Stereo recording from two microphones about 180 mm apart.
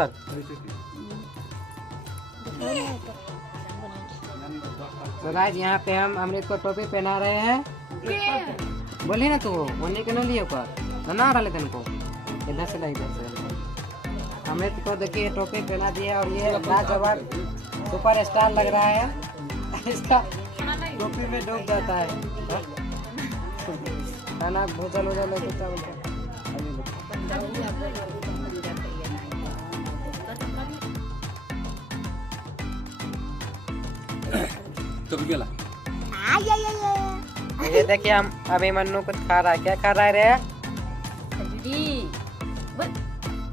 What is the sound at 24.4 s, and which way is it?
Speech, 30° left (ahead or behind).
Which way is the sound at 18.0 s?
35° left (ahead or behind).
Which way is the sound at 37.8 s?
Centre (ahead or behind).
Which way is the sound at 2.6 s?
45° left (ahead or behind).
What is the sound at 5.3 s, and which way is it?
Speech, 35° left (ahead or behind).